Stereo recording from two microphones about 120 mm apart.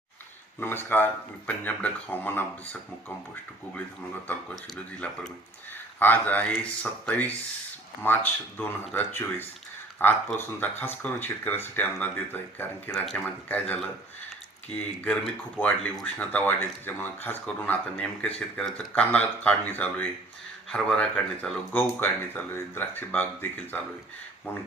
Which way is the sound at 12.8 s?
5° left (ahead or behind).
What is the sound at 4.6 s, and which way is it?
Speech, 5° left (ahead or behind).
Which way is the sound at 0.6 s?
15° left (ahead or behind).